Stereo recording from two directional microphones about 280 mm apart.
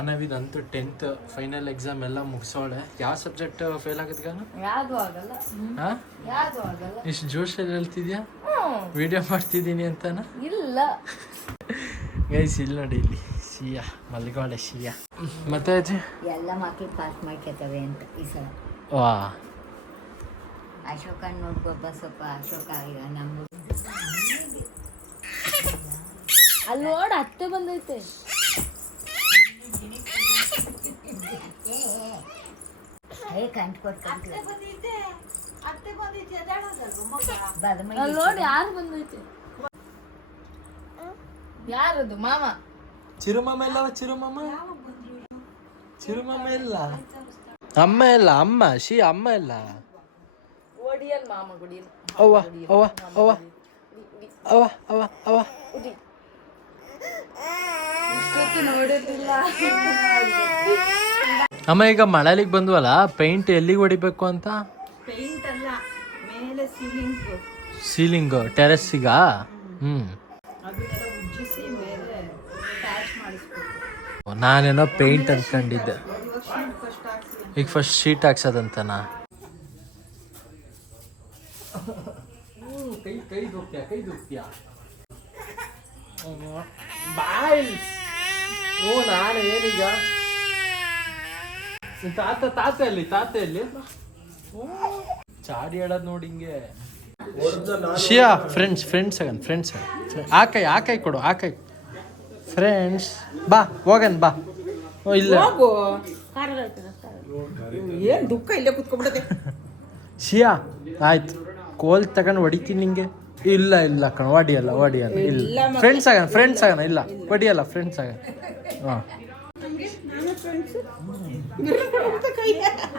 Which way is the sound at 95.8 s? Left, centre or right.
Centre.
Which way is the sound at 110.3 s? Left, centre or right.
Centre.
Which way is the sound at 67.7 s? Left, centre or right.
Centre.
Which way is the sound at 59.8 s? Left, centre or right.
Left.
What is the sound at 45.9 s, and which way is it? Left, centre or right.
Speech, centre.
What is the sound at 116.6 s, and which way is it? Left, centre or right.
Speech, centre.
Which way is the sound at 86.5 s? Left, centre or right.
Centre.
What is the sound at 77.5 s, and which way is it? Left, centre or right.
Speech, centre.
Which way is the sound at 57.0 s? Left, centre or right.
Centre.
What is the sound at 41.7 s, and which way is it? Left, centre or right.
A woman's voice, centre.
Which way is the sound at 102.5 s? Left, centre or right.
Centre.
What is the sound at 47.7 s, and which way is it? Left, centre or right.
Speech, left.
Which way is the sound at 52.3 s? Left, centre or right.
Left.